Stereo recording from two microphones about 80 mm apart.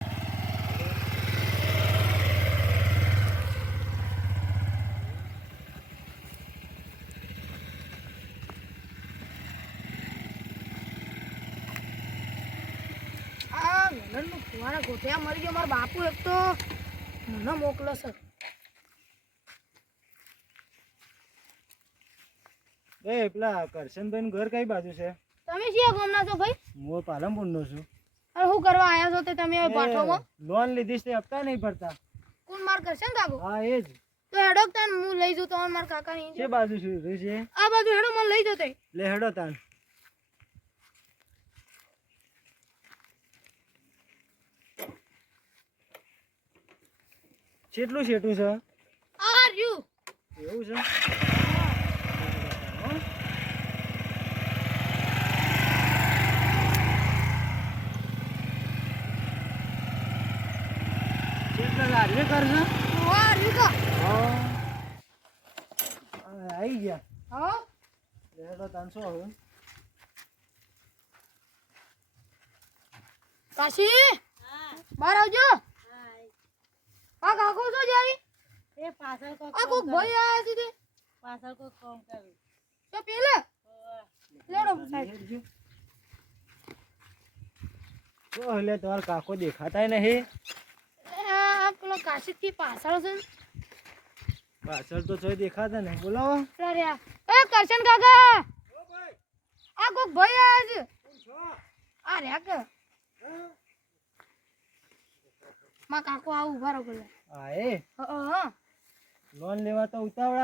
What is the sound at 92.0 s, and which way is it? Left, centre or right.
Speech, right.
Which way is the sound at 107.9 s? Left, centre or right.
Centre.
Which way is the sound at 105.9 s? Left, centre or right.
Right.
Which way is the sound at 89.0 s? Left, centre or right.
Centre.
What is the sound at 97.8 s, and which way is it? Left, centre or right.
Speech, centre.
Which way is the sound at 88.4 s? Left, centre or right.
Right.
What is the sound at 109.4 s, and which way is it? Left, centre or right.
Speech, centre.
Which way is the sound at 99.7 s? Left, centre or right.
Right.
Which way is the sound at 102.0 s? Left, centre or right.
Right.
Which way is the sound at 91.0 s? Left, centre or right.
Right.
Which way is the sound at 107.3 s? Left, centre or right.
Centre.